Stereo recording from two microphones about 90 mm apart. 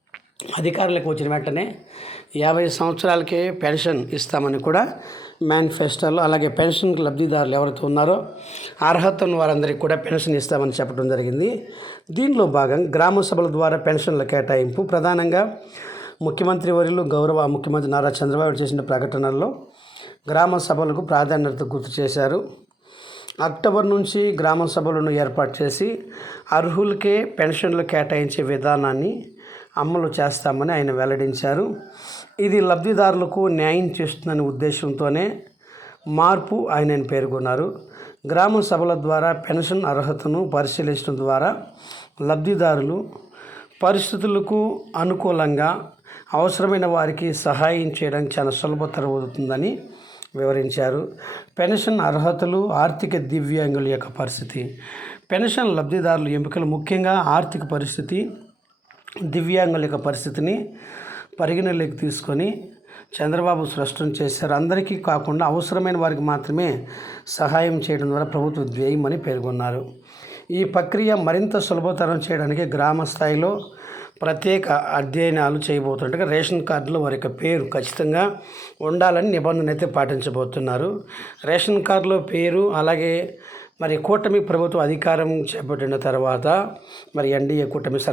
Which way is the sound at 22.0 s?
35° left (ahead or behind).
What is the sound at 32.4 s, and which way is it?
Speech, 25° left (ahead or behind).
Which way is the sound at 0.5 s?
90° left.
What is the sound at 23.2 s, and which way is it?
Speech, 50° left (ahead or behind).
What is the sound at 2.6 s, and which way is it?
A man's voice, centre (ahead or behind).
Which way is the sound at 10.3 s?
40° left (ahead or behind).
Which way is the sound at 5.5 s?
55° left (ahead or behind).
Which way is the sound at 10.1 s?
15° left (ahead or behind).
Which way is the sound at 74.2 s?
15° left (ahead or behind).